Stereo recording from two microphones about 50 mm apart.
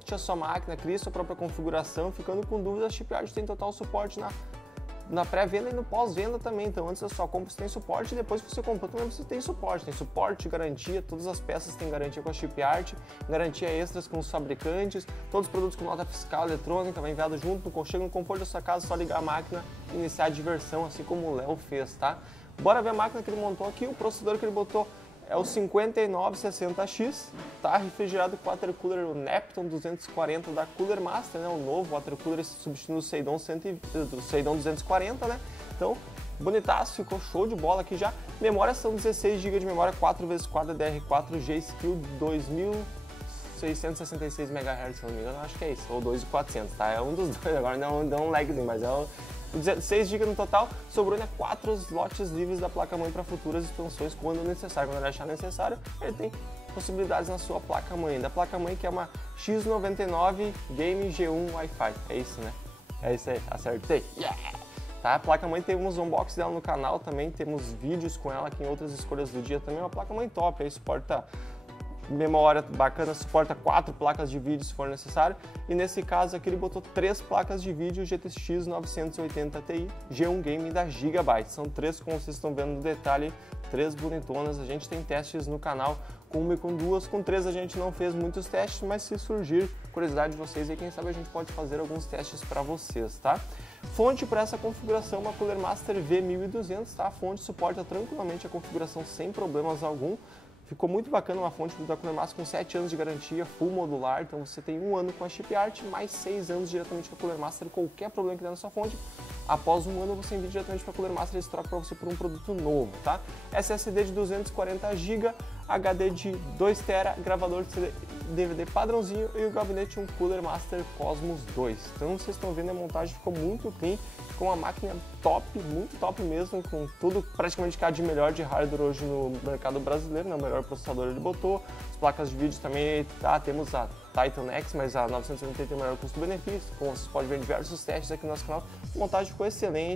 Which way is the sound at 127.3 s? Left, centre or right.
Centre.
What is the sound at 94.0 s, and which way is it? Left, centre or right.
Speech, centre.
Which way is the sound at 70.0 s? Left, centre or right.
Centre.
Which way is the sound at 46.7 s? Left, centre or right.
Right.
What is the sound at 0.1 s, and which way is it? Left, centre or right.
Speech, centre.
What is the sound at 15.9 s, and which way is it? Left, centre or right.
Speech, centre.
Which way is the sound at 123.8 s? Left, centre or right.
Right.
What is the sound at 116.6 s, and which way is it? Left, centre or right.
Speech, right.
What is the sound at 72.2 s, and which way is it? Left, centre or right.
Speech, centre.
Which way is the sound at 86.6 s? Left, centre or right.
Centre.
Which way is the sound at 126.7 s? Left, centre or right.
Centre.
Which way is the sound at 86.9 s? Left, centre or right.
Centre.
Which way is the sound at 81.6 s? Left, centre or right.
Right.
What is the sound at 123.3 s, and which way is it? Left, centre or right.
Speech, right.